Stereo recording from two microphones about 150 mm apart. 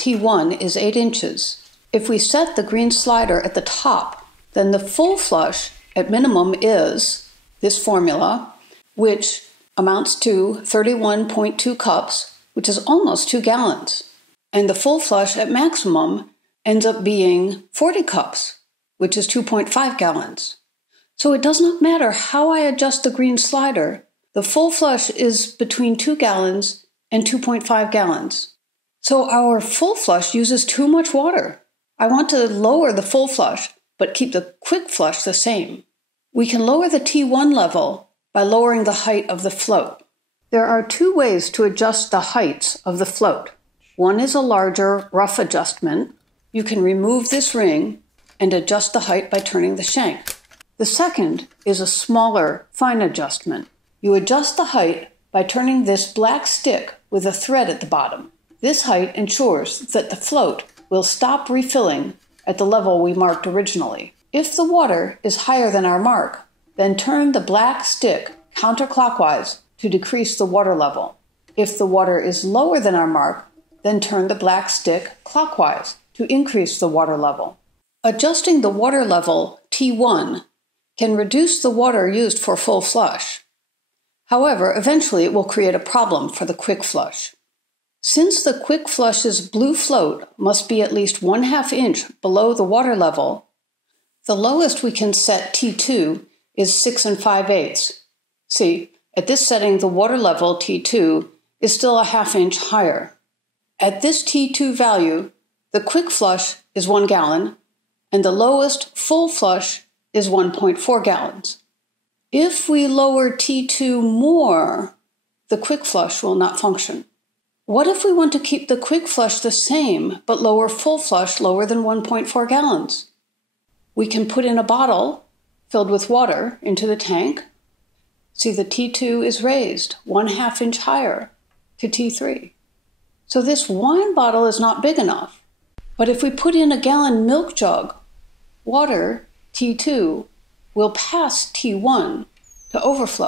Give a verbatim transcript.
T one is eight inches. If we set the green slider at the top, then the full flush at minimum is this formula, which amounts to thirty-one point two cups, which is almost two gallons. And the full flush at maximum ends up being forty cups, which is two point five gallons. So it does not matter how I adjust the green slider, the full flush is between two gallons and two point five gallons. So our full flush uses too much water. I want to lower the full flush, but keep the quick flush the same. We can lower the T one level by lowering the height of the float. There are two ways to adjust the heights of the float. One is a larger, rough adjustment. You can remove this ring and adjust the height by turning the shank. The second is a smaller, fine adjustment. You adjust the height by turning this black stick with a thread at the bottom. This height ensures that the float will stop refilling at the level we marked originally. If the water is higher than our mark, then turn the black stick counterclockwise to decrease the water level. If the water is lower than our mark, then turn the black stick clockwise to increase the water level. Adjusting the water level T one can reduce the water used for full flush. However, eventually it will create a problem for the quick flush. Since the quick flush's blue float must be at least one half inch below the water level, the lowest we can set T two is six and five eighths. See, at this setting, the water level T two is still a half inch higher. At this T two value, the quick flush is one gallon, and the lowest full flush is one point four gallons. If we lower T two more, the quick flush will not function. What if we want to keep the quick flush the same, but lower full flush lower than one point four gallons? We can put in a bottle filled with water into the tank. See, the T two is raised one half inch higher to T three. So this wine bottle is not big enough. But if we put in a gallon milk jug, water, T two, will pass T one to overflow.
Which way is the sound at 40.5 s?
30° left (ahead or behind).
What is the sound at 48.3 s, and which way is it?
Speech, 40° left (ahead or behind).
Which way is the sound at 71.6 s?
40° left (ahead or behind).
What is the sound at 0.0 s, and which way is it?
Speech, 35° left (ahead or behind).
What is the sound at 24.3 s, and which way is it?
Speech, 35° left (ahead or behind).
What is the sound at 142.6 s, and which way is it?
Speech, 40° left (ahead or behind).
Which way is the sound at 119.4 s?
35° left (ahead or behind).